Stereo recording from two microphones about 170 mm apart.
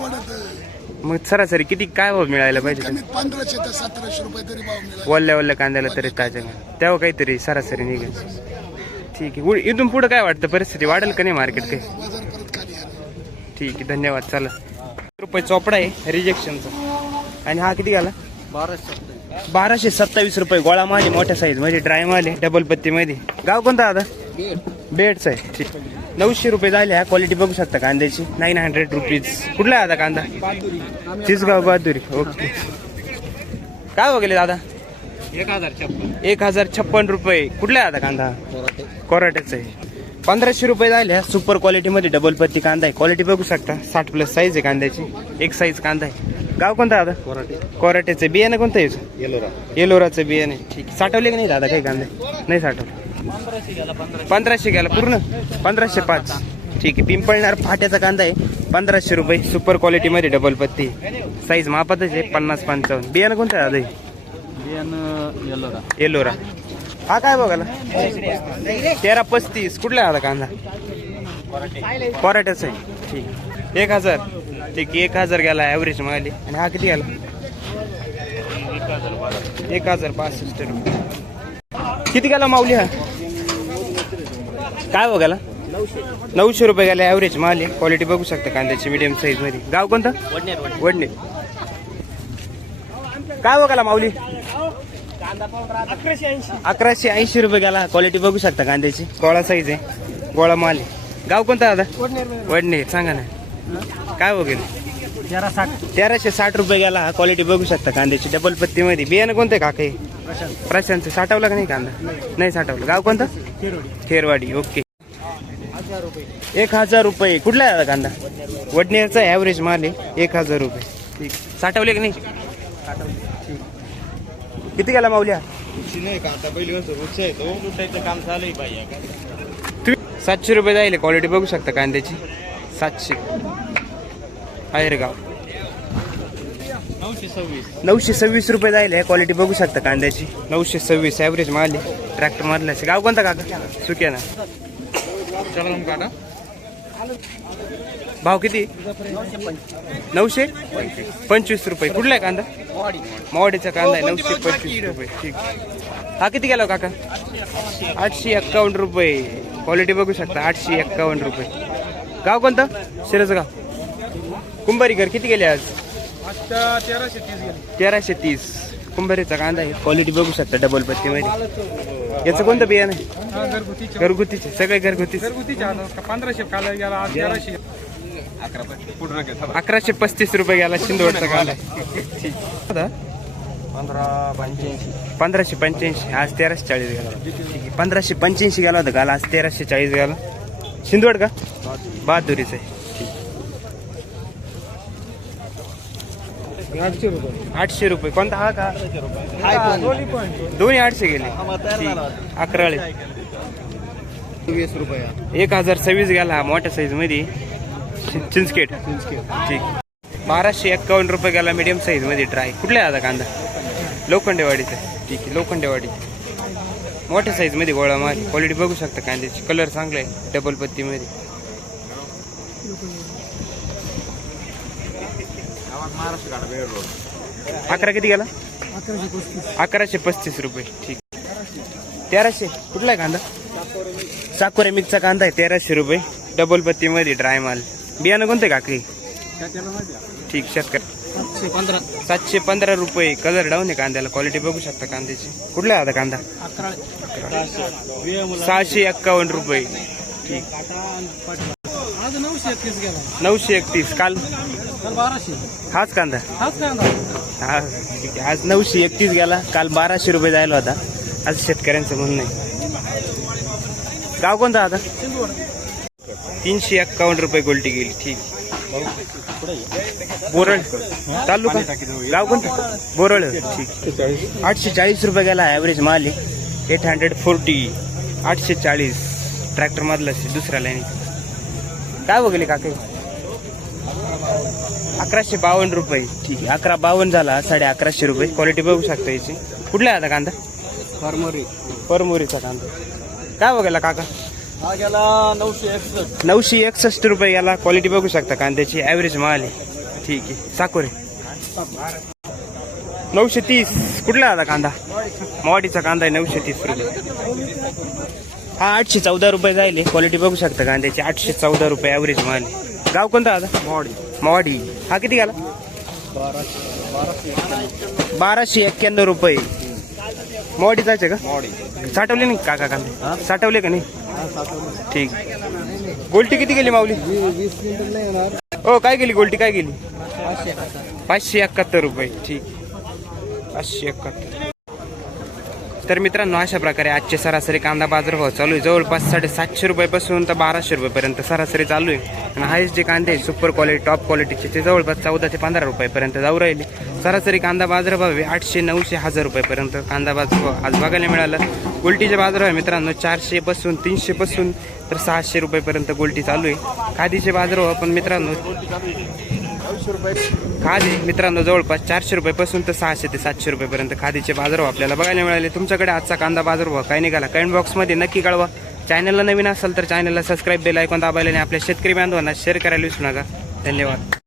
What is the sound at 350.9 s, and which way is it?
Speech, 5° left (ahead or behind).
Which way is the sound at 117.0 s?
25° left (ahead or behind).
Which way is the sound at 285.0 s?
10° left (ahead or behind).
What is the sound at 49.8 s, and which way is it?
Speech, centre (ahead or behind).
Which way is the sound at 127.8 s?
30° left (ahead or behind).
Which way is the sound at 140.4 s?
5° left (ahead or behind).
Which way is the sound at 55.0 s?
25° left (ahead or behind).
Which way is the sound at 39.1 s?
10° left (ahead or behind).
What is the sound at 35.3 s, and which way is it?
Speech, 60° left (ahead or behind).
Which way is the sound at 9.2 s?
Centre (ahead or behind).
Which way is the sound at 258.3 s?
20° left (ahead or behind).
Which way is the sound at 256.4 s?
30° left (ahead or behind).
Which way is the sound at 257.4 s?
5° left (ahead or behind).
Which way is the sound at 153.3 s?
5° left (ahead or behind).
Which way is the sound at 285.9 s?
25° left (ahead or behind).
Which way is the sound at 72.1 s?
15° left (ahead or behind).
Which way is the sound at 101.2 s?
Centre (ahead or behind).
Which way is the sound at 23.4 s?
15° left (ahead or behind).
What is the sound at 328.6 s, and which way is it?
Speech, centre (ahead or behind).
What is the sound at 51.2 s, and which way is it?
Speech, 25° left (ahead or behind).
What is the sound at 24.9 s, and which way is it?
A man's voice, 25° left (ahead or behind).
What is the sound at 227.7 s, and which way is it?
Speech, 5° left (ahead or behind).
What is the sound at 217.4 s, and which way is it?
Speech, centre (ahead or behind).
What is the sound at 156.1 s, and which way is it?
Speech, 5° left (ahead or behind).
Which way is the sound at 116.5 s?
20° left (ahead or behind).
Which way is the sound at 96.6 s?
20° left (ahead or behind).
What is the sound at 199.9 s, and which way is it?
Speech, 5° left (ahead or behind).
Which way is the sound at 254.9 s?
30° left (ahead or behind).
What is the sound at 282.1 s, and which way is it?
Speech, 5° right (ahead or behind).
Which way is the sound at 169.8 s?
35° left (ahead or behind).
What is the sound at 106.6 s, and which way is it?
A man's voice, 35° left (ahead or behind).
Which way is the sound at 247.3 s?
60° left (ahead or behind).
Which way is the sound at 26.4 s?
15° left (ahead or behind).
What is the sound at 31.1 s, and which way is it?
A man's voice, 20° left (ahead or behind).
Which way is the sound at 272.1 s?
10° left (ahead or behind).